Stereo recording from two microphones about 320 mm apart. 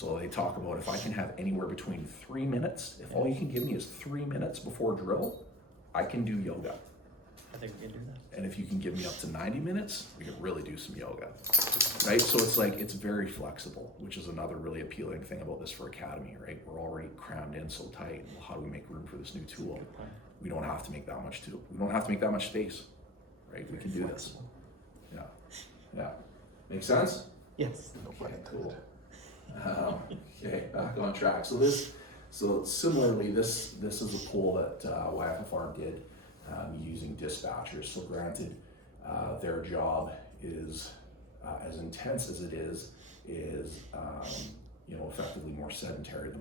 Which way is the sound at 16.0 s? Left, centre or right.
Centre.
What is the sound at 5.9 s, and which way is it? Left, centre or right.
Speech, centre.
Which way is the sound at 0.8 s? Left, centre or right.
Right.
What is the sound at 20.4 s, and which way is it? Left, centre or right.
Speech, centre.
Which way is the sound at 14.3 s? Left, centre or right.
Centre.